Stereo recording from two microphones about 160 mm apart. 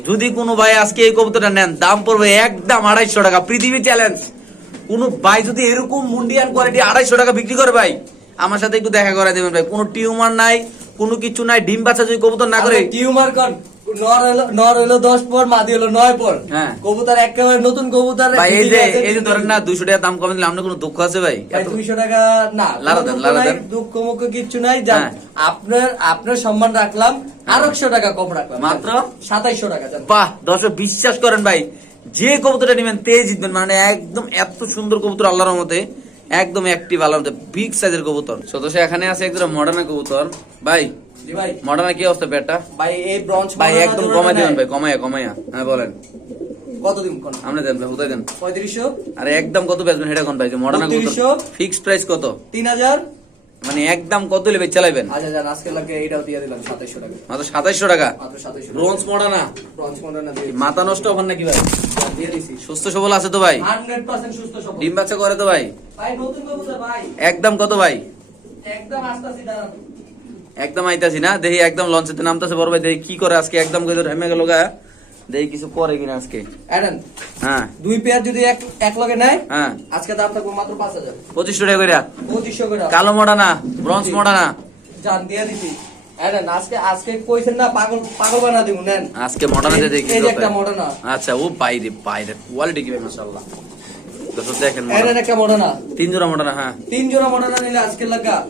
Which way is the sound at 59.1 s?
45° right (ahead or behind).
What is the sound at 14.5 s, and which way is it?
Speech, 40° right (ahead or behind).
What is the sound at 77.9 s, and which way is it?
Speech, 80° right.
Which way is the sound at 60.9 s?
40° right (ahead or behind).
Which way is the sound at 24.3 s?
40° right (ahead or behind).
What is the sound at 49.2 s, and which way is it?
A man's voice, 10° right (ahead or behind).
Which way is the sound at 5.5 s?
20° right (ahead or behind).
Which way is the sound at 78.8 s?
90° right.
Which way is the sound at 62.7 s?
Centre (ahead or behind).